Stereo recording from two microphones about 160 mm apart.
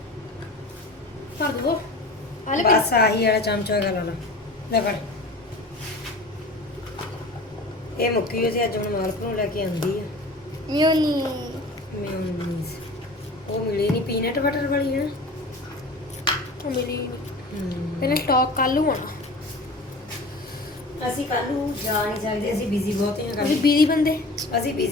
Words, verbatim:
ਭਰ ਦੋ ਆਲੇ ਬਸ ਆਹੀ ਵਾਲਾ ਚਮਚਾ ਗਾ ਲਾ ਲੈ ਫੜ ਇਹ ਮੁੱਕੀ ਹੋਈ ਸੀ ਅੱਜ ਹੁਣ ਮਾਲਕ ਨੂੰ ਲੈ ਕੇ ਆਂਦੀ ਆ ਮਿਓਨੀ ਮਿਓਨੀਜ਼ ਉਹ ਮਿਲੀ ਨਹੀਂ ਪੀਨਟ ਬਟਰ ਵਾਲੀ ਹੈ ਉਹ ਮਿਲੀ ਪਹਿਲਾਂ ਸਟਾਕ ਕੱਲ ਨੂੰ ਆਣਾ ਅਸੀਂ ਕੱਲ ਨੂੰ ਜਾ ਨਹੀਂ ਸਕਦੇ ਅਸੀਂ ਬਿਜ਼ੀ ਬਹੁਤ ਹਾਂ ਕੱਲ ਬਿਜ਼ੀ ਬੰਦੇ ਅਸੀਂ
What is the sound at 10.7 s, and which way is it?
A child's voice, 25° right (ahead or behind).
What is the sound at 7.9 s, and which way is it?
Speech, 70° left (ahead or behind).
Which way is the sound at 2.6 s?
85° left.